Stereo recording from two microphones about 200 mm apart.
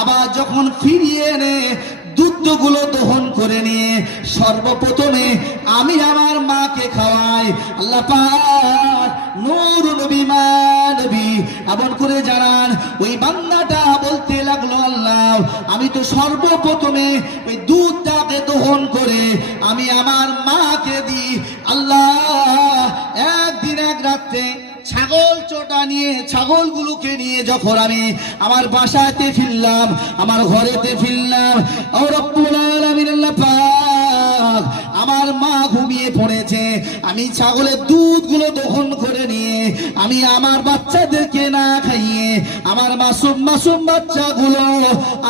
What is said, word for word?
আবার যখন ফিরিয়ে এনে দুধগুলো দহন করে নিয়ে সর্বপ্রথমে আমি আমার মাকে খাওয়াই। আল্লাহ পাক নূর নবী মা নবী এমন করে জানান, ওই বান্দাটা বলতে লাগলো, আল্লাহ আমি তো সর্বপ্রথমে ওই দুধটাকে দহন করে আমি আমার মাকে দিই। আল্লাহ একদিন এক রাত্রে ছাগল চোটা নিয়ে ছাগলগুলোকে নিয়ে যখন আমি আমার বাসাতে ফিরলাম, আমার ঘরেতে ফিরলাম, ও রব্বুল আলামিন আল্লাহ পাক আমার মা ঘুমিয়ে পড়েছে। আমি ছাগলের দুধগুলো দহন করে নিয়ে আমি আমার বাচ্চাদেরকে না খাইয়ে আমার মাসুম মাসুম বাচ্চাগুলো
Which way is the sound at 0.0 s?
55° right (ahead or behind).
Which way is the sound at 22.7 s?
55° right (ahead or behind).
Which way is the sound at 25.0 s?
55° right (ahead or behind).